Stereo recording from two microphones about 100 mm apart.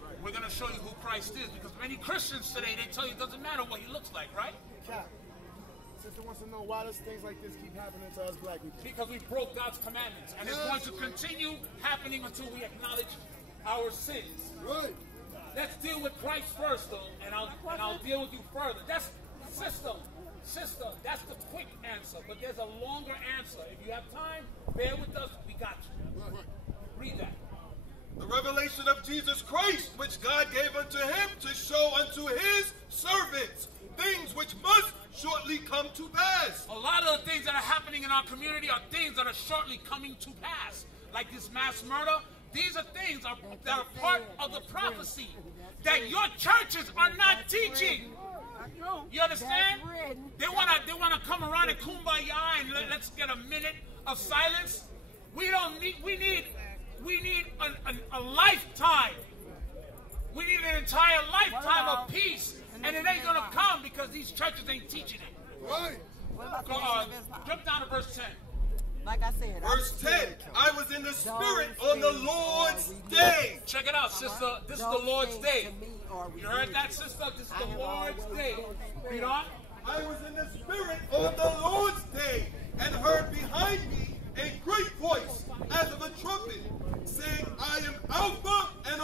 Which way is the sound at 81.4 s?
15° left (ahead or behind).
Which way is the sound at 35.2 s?
5° right (ahead or behind).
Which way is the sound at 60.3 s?
15° left (ahead or behind).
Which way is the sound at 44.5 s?
15° left (ahead or behind).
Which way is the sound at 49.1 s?
10° left (ahead or behind).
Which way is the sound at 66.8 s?
15° left (ahead or behind).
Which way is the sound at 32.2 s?
5° right (ahead or behind).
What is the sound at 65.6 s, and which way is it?
Speech, 5° right (ahead or behind).